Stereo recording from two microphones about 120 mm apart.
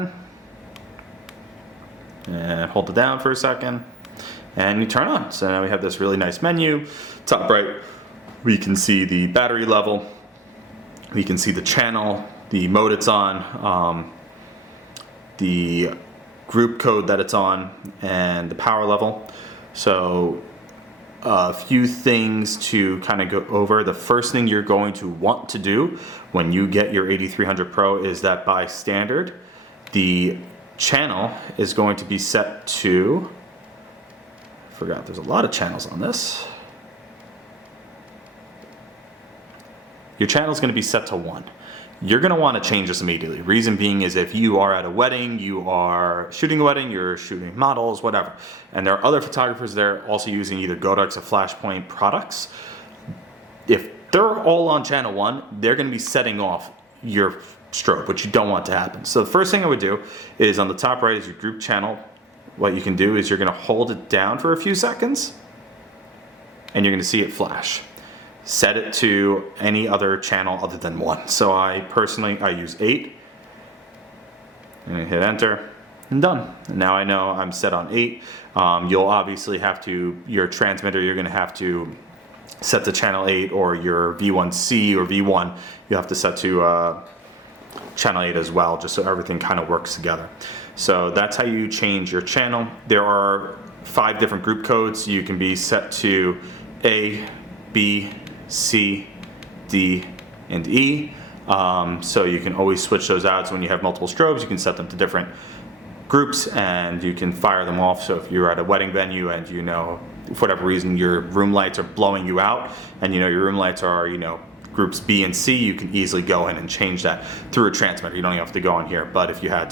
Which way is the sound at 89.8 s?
30° right (ahead or behind).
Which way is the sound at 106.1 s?
30° right (ahead or behind).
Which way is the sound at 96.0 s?
35° right (ahead or behind).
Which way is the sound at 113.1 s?
60° right (ahead or behind).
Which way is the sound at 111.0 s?
80° right.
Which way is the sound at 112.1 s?
30° right (ahead or behind).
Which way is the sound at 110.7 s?
65° right (ahead or behind).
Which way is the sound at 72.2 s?
35° right (ahead or behind).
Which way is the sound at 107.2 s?
40° right (ahead or behind).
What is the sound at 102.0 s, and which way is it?
Speech, 30° right (ahead or behind).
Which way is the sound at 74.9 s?
35° right (ahead or behind).